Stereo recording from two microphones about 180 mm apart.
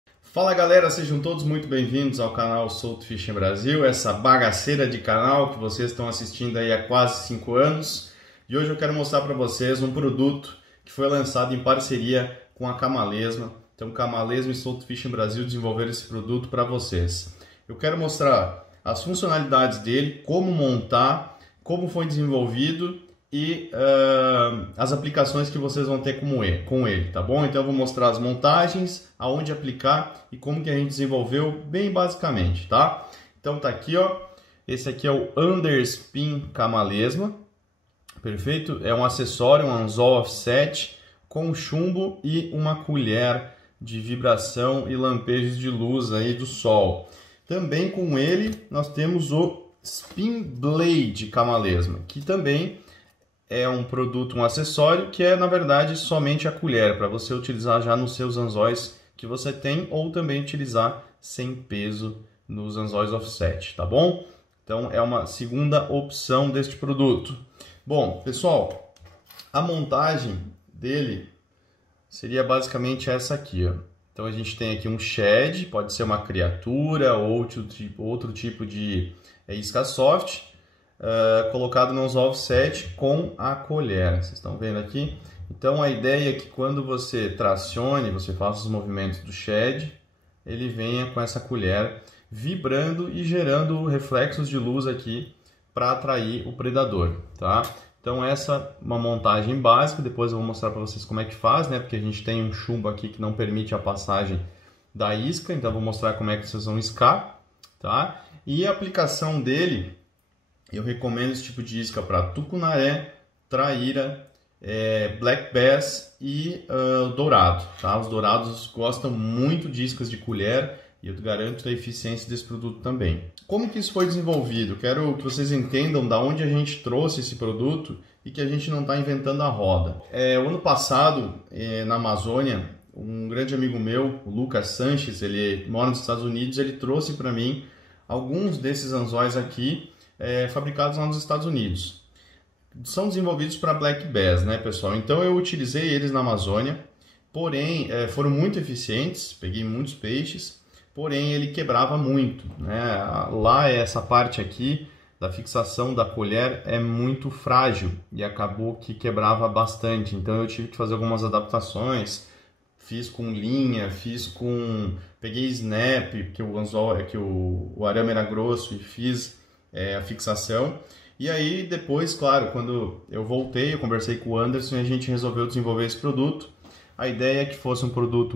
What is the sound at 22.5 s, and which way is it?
Speech, centre (ahead or behind).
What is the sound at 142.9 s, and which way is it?
Speech, centre (ahead or behind).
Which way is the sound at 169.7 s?
55° left (ahead or behind).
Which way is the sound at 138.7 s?
Centre (ahead or behind).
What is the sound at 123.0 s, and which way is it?
Speech, centre (ahead or behind).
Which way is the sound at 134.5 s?
Centre (ahead or behind).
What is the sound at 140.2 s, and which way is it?
Speech, centre (ahead or behind).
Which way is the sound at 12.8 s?
Centre (ahead or behind).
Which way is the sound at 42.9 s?
5° left (ahead or behind).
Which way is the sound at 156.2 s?
5° right (ahead or behind).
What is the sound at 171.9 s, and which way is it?
Speech, 5° right (ahead or behind).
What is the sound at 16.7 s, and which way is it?
Speech, 25° right (ahead or behind).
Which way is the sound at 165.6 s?
Centre (ahead or behind).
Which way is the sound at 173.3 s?
Centre (ahead or behind).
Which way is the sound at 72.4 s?
Centre (ahead or behind).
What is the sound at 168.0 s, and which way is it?
Speech, centre (ahead or behind).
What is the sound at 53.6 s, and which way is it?
Speech, centre (ahead or behind).